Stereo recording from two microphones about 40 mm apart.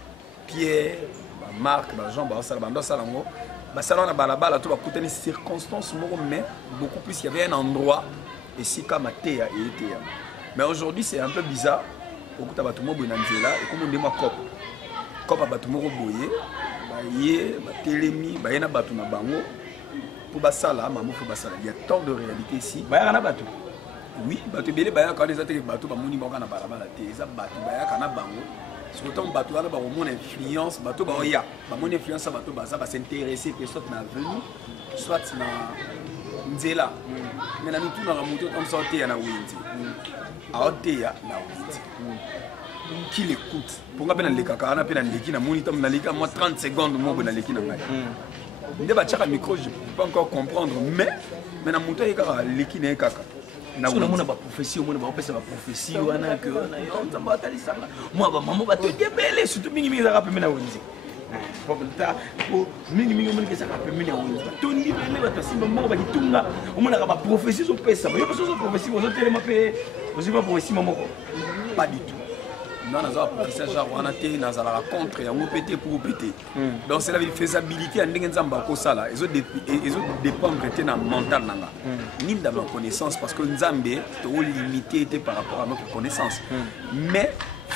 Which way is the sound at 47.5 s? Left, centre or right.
Right.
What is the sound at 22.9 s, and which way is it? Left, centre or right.
A man's voice, right.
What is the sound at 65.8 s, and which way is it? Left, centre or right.
A man's voice, centre.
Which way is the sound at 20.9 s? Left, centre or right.
Right.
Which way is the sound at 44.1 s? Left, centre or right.
Centre.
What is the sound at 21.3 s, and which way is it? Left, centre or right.
Speech, centre.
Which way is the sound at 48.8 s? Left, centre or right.
Centre.